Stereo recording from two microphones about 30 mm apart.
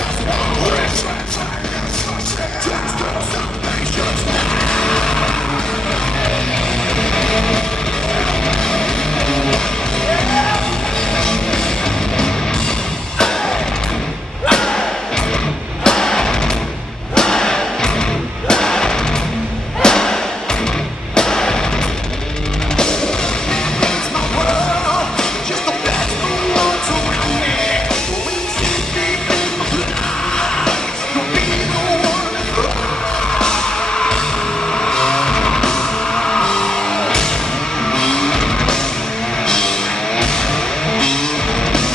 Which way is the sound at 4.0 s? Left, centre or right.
Left.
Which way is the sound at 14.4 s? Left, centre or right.
Left.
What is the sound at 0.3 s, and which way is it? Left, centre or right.
Music, left.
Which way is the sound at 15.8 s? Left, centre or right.
Left.